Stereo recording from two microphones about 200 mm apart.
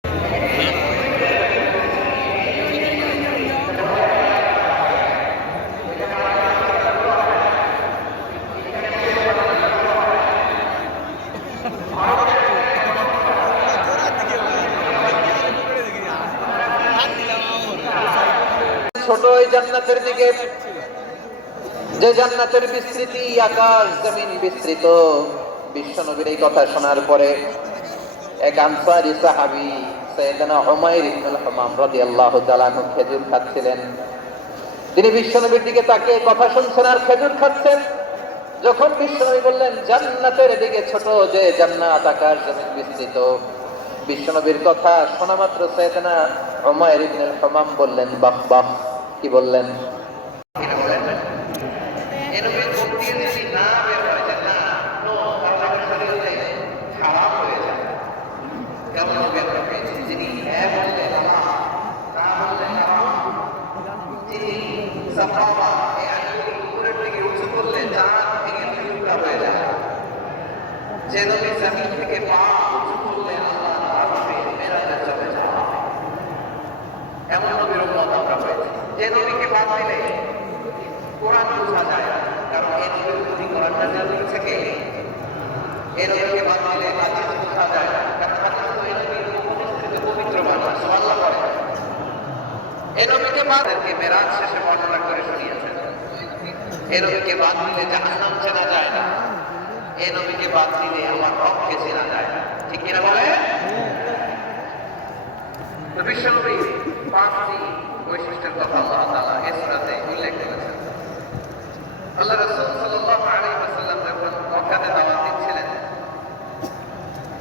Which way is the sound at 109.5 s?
55° right (ahead or behind).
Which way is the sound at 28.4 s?
30° right (ahead or behind).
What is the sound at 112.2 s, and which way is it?
A man's voice, 50° right (ahead or behind).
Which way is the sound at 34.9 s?
25° right (ahead or behind).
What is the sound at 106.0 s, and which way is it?
A man's voice, 50° right (ahead or behind).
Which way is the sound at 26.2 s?
30° right (ahead or behind).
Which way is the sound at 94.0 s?
45° right (ahead or behind).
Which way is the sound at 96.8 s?
45° right (ahead or behind).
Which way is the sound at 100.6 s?
40° right (ahead or behind).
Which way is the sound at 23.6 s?
30° right (ahead or behind).